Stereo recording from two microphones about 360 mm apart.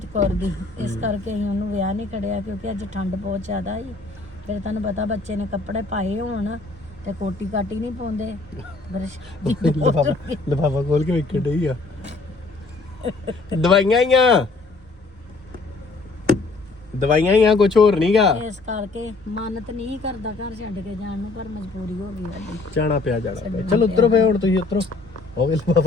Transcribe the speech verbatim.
ਕੌਰ ਦੀ, ਇਸ ਕਰਕੇ ਅਸੀਂ ਉਹਨੂੰ ਵਿਆਹ ਨਹੀਂ ਖੜਿਆ ਕਿਉਂਕਿ ਅੱਜ ਠੰਡ ਬਹੁਤ ਜ਼ਿਆਦਾ ਸੀ। ਫਿਰ ਤੁਹਾਨੂੰ ਪਤਾ ਬੱਚੇ ਨੇ ਕੱਪੜੇ ਪਾਏ ਹੋਣ ਤੇ ਕੋਟੀ ਕਾਟੀ ਨਹੀਂ ਪਾਉਂਦੇ। ਲਿਫਾਫਾ ਖੋਲ ਕੇ ਵੇਖਣ ਡਈ ਆ ਦਵਾਈਆਂ ਹੀ ਆ ਦਵਾਈਆਂ ਹੀ ਆ ਕੁਝ ਹੋਰ ਨਹੀਂਗਾ। ਇਸ ਕਰਕੇ ਮਨ ਤੇ ਨਹੀਂ ਕਰਦਾ ਘਰ ਛੱਡ ਕੇ ਜਾਣ ਨੂੰ, ਪਰ ਮਜਬੂਰੀ ਹੋ ਗਈ ਸਾਡੀ, ਜਾਣਾ ਪਿਆ ਜਾਣਾ। ਚਲੋ ਉਤਰੋ ਫੇ ਹੁਣ ਤੁਸੀਂ ਉਤਰੋ। ਹੋ ਗਿਆ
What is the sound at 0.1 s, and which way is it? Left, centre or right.
A woman's voice, centre.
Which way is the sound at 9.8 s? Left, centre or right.
Centre.